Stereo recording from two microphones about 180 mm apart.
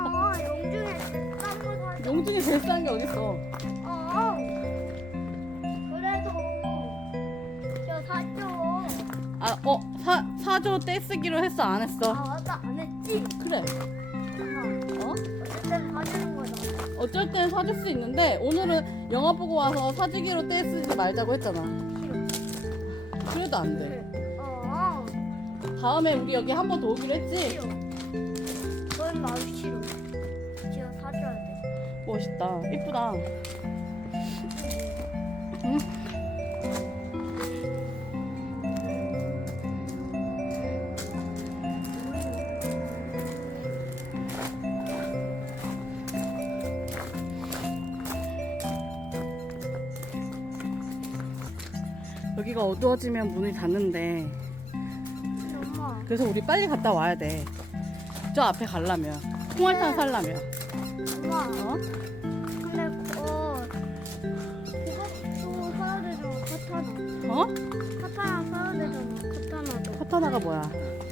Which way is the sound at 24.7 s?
Centre (ahead or behind).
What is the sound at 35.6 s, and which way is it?
Music, 5° left (ahead or behind).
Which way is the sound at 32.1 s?
5° right (ahead or behind).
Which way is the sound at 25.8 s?
25° left (ahead or behind).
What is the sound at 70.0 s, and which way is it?
Speech, 15° right (ahead or behind).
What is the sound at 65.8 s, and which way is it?
Music, 15° right (ahead or behind).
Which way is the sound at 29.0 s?
5° left (ahead or behind).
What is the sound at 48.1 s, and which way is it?
Music, centre (ahead or behind).